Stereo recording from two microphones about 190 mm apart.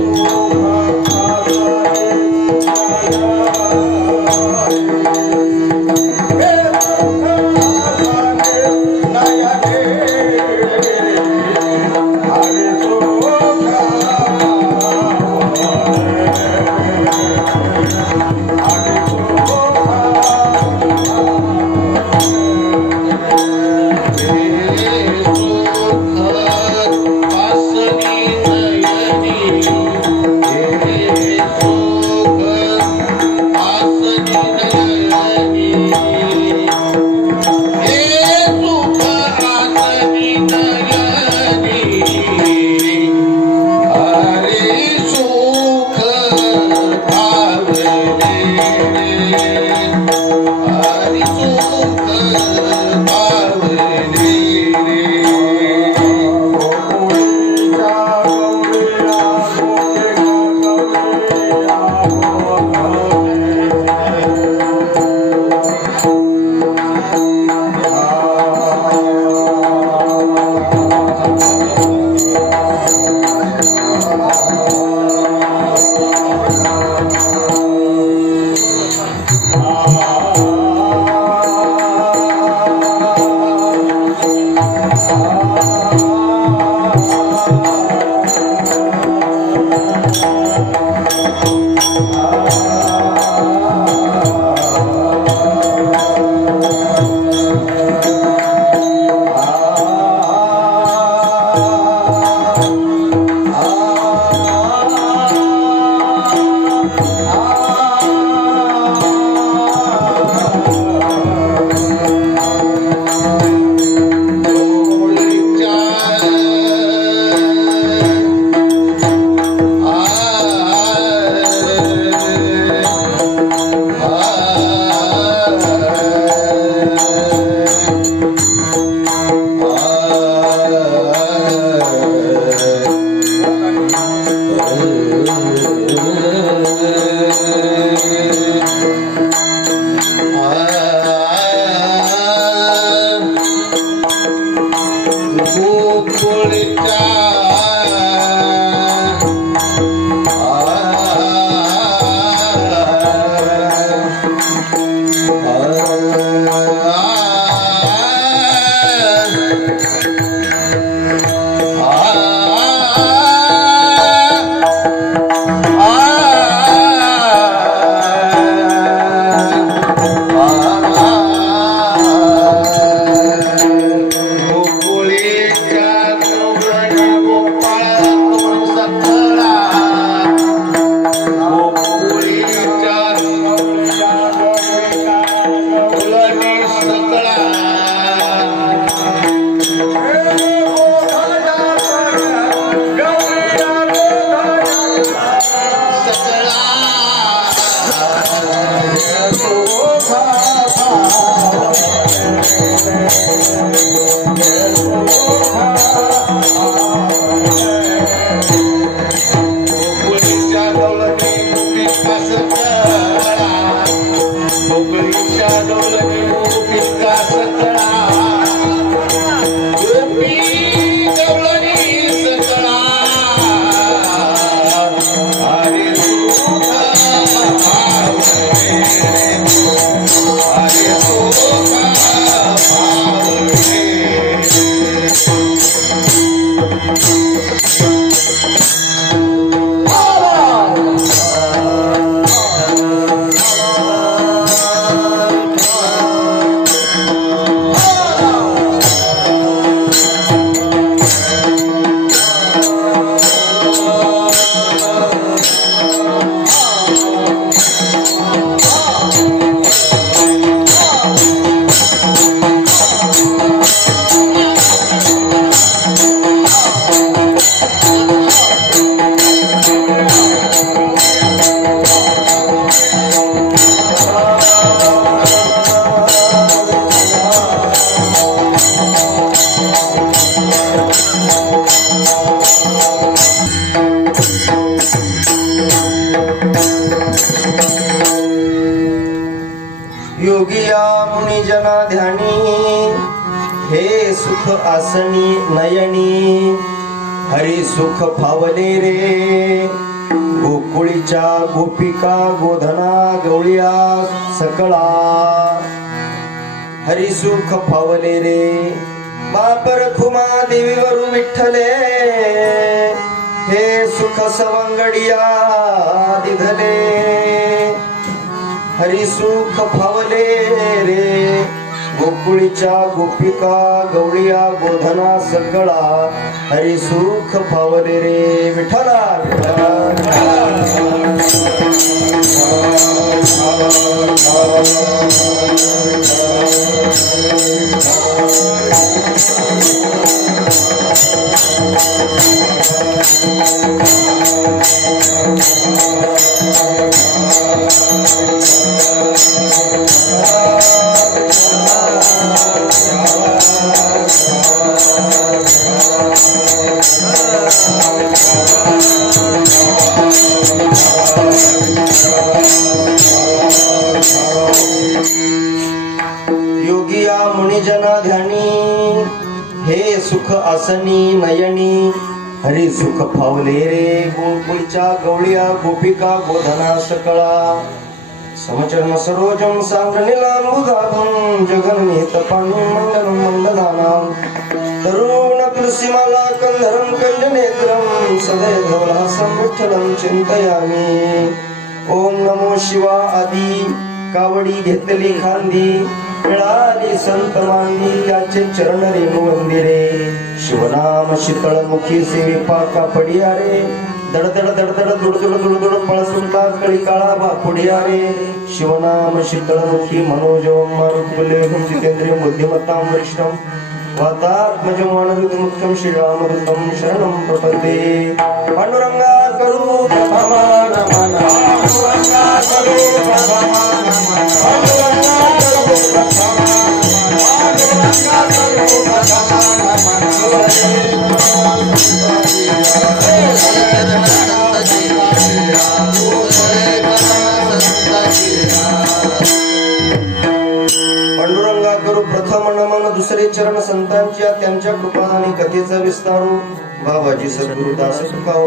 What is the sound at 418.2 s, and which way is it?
Tabla, 35° right (ahead or behind).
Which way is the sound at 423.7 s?
35° right (ahead or behind).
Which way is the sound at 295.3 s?
35° right (ahead or behind).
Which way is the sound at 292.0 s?
40° right (ahead or behind).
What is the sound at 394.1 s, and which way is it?
Music, 40° right (ahead or behind).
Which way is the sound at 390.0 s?
35° right (ahead or behind).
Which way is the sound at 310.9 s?
35° right (ahead or behind).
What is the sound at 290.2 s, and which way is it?
Music, 40° right (ahead or behind).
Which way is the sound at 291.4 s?
40° right (ahead or behind).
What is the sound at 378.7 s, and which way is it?
Music, 30° right (ahead or behind).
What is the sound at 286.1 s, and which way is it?
Music, 40° right (ahead or behind).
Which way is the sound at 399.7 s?
10° left (ahead or behind).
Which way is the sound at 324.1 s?
35° right (ahead or behind).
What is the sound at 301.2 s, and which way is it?
Mantra, 35° right (ahead or behind).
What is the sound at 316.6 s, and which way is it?
Music, 35° right (ahead or behind).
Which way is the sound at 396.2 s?
35° right (ahead or behind).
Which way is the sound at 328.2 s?
30° right (ahead or behind).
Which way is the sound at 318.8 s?
35° right (ahead or behind).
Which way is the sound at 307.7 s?
35° right (ahead or behind).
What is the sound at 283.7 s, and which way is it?
Music, 40° right (ahead or behind).